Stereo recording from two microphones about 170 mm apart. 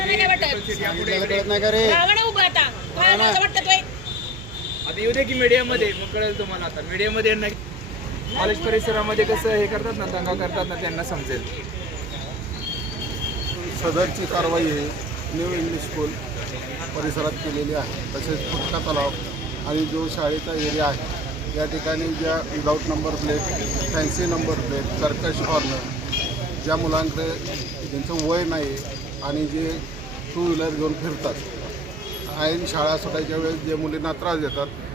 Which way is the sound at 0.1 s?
65° right (ahead or behind).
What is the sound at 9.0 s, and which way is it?
Speech, 10° right (ahead or behind).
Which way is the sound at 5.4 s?
90° right.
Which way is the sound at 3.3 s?
60° right (ahead or behind).